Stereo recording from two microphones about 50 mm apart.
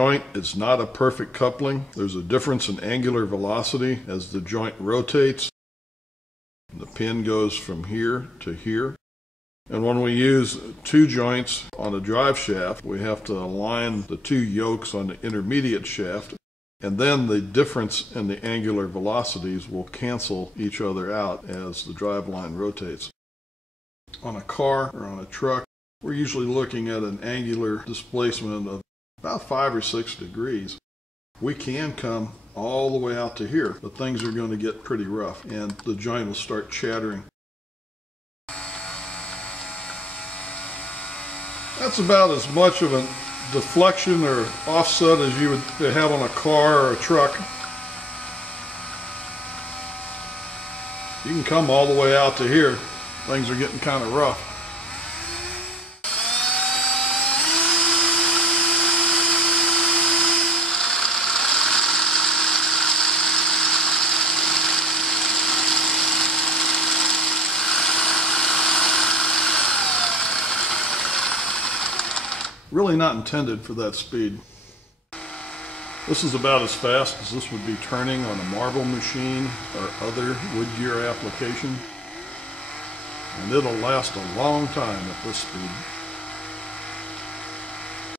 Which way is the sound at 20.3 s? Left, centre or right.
Left.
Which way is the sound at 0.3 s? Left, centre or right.
Left.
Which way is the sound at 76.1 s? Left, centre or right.
Left.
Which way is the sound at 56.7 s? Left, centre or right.
Centre.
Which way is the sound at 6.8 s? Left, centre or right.
Left.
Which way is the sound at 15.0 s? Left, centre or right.
Left.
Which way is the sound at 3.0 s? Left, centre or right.
Left.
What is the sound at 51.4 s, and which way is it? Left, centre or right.
Speech, left.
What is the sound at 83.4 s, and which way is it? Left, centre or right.
Speech, left.